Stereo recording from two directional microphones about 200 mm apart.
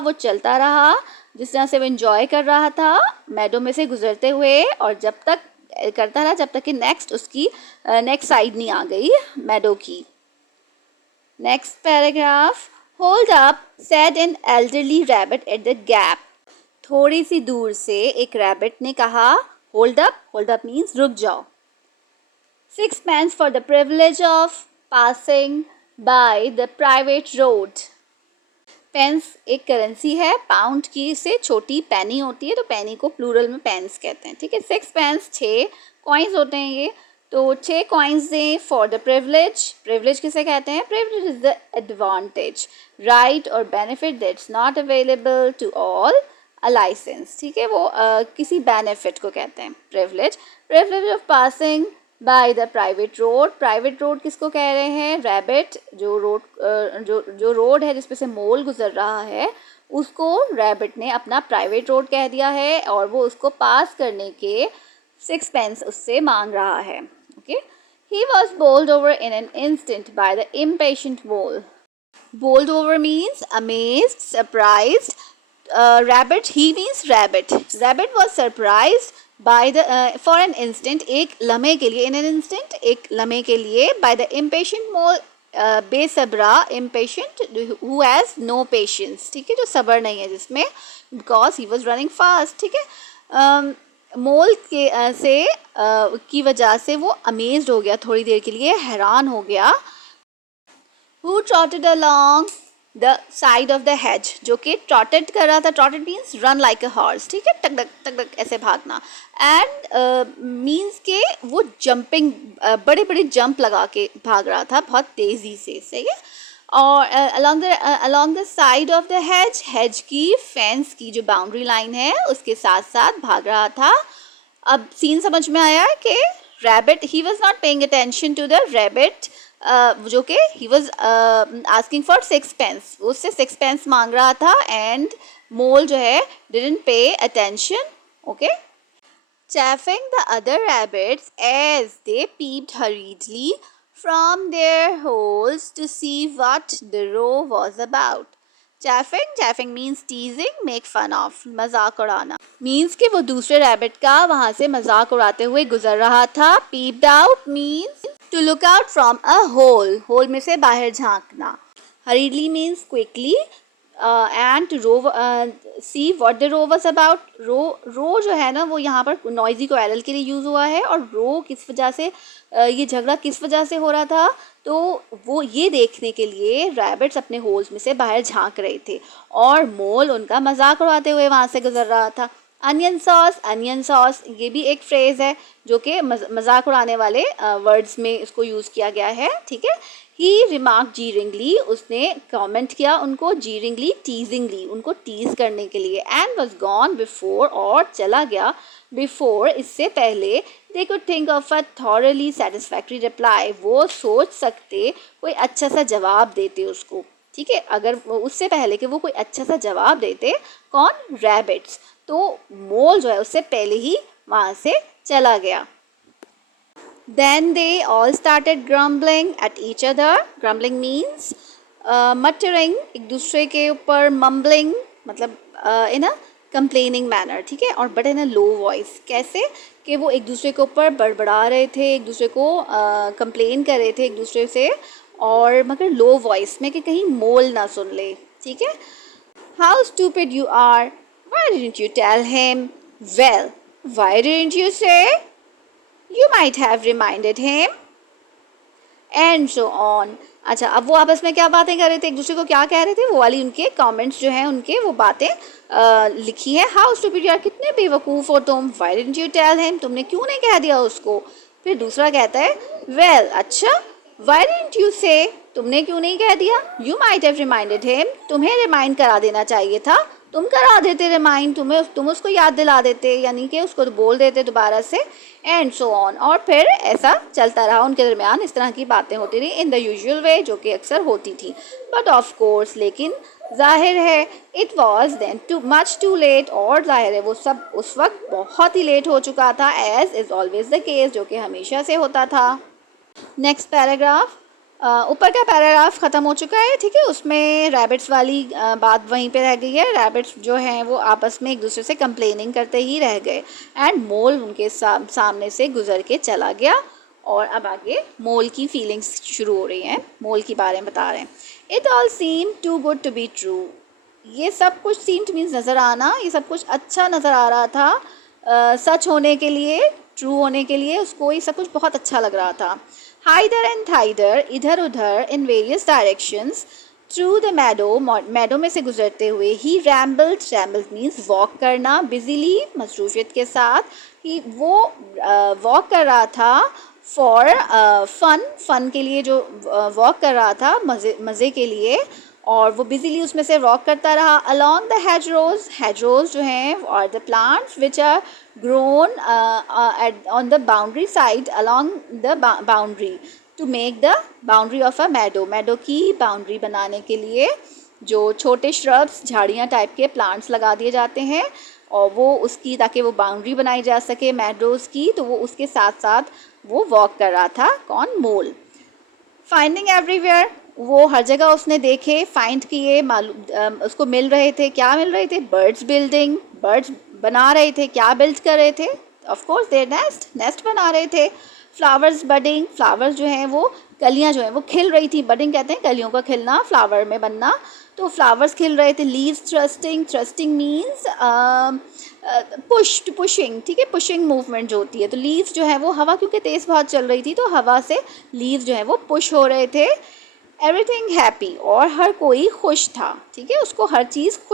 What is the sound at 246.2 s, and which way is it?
A woman's voice, 40° right (ahead or behind).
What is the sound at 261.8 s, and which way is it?
A woman's voice, 35° right (ahead or behind).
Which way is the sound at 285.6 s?
35° right (ahead or behind).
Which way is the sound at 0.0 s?
30° right (ahead or behind).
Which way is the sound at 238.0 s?
35° right (ahead or behind).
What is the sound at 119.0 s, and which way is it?
Speech, 30° right (ahead or behind).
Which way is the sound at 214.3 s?
35° right (ahead or behind).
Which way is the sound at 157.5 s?
30° right (ahead or behind).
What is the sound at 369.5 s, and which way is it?
A woman's voice, 40° right (ahead or behind).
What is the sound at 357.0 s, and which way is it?
A woman's voice, 30° right (ahead or behind).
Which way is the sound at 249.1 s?
40° right (ahead or behind).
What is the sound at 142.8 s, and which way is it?
A woman's voice, 40° right (ahead or behind).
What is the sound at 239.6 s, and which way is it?
A woman's voice, 35° right (ahead or behind).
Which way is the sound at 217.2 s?
40° right (ahead or behind).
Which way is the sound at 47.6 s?
30° right (ahead or behind).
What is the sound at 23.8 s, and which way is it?
A woman's voice, 30° right (ahead or behind).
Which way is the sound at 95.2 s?
40° right (ahead or behind).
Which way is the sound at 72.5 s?
40° right (ahead or behind).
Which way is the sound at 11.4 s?
35° right (ahead or behind).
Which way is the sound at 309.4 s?
40° right (ahead or behind).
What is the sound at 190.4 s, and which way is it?
A woman's voice, 30° right (ahead or behind).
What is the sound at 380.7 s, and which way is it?
A woman's voice, 35° right (ahead or behind).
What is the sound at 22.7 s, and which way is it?
Speech, 35° right (ahead or behind).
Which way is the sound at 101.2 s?
25° right (ahead or behind).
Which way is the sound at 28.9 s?
30° right (ahead or behind).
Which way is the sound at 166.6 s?
30° right (ahead or behind).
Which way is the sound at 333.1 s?
35° right (ahead or behind).